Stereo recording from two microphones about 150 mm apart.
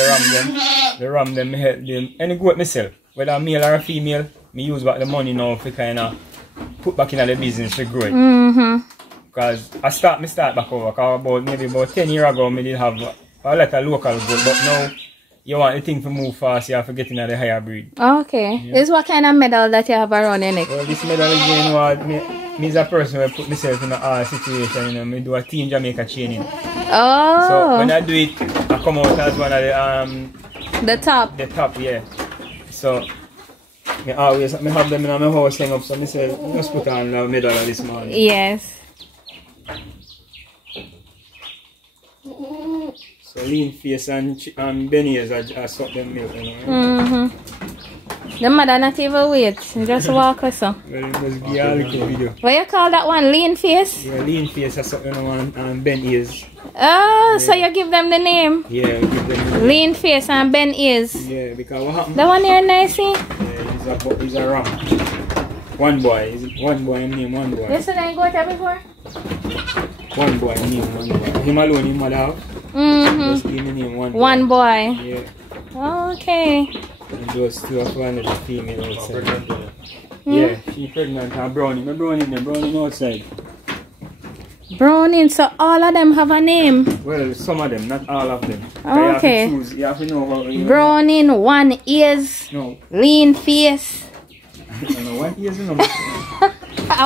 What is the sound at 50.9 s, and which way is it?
Speech, 90° left.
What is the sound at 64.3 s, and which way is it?
Speech, 45° left (ahead or behind).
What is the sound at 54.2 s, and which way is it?
Speech, 90° left.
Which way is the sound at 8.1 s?
15° right (ahead or behind).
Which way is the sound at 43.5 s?
75° left (ahead or behind).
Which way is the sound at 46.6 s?
15° right (ahead or behind).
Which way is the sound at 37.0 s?
90° left.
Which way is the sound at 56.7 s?
10° right (ahead or behind).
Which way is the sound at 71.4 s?
65° left (ahead or behind).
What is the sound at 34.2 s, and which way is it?
Speech, 15° left (ahead or behind).